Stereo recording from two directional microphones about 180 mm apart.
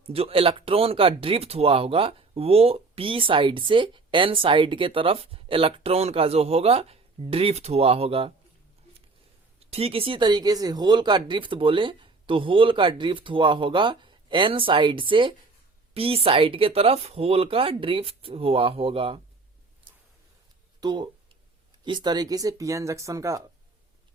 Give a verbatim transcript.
जो इलेक्ट्रॉन का ड्रिफ्ट हुआ होगा वो पी साइड से एन साइड के तरफ इलेक्ट्रॉन का जो होगा ड्रिफ्ट हुआ होगा। ठीक इसी तरीके से होल का ड्रिफ्ट बोले तो होल का ड्रिफ्ट हुआ होगा एन साइड से पी साइड के तरफ होल का ड्रिफ्ट हुआ होगा। तो इस तरीके से पी एन जंक्शन का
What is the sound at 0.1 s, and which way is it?
Speech, 30° right (ahead or behind).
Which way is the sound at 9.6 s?
35° right (ahead or behind).